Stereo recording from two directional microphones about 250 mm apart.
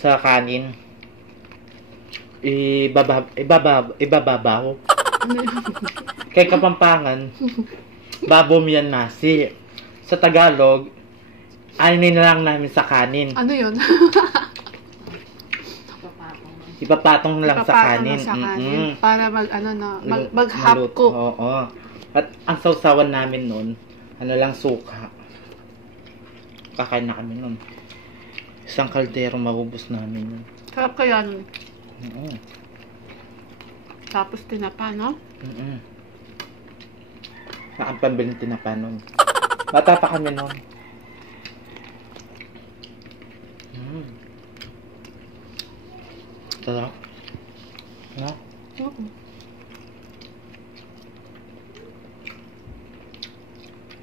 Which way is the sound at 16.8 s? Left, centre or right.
Right.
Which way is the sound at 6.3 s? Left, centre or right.
Right.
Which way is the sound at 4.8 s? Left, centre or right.
Centre.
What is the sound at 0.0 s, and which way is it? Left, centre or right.
Speech, right.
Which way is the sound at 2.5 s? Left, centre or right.
Right.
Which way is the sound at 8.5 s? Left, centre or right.
Right.